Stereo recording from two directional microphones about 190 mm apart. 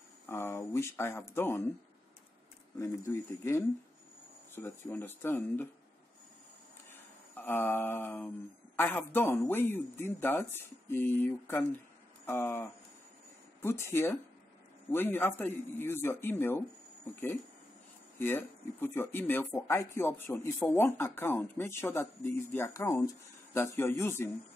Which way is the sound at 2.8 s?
15° left (ahead or behind).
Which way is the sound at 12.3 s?
10° left (ahead or behind).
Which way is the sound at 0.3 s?
15° left (ahead or behind).